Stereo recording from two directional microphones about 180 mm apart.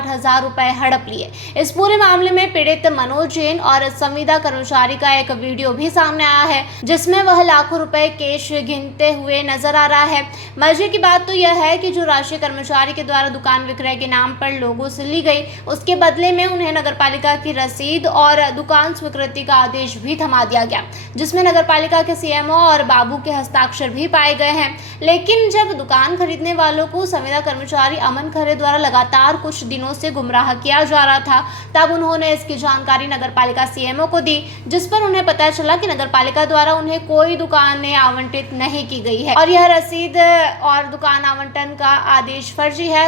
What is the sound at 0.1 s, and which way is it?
A woman's voice, 35° left (ahead or behind).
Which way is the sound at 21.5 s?
40° left (ahead or behind).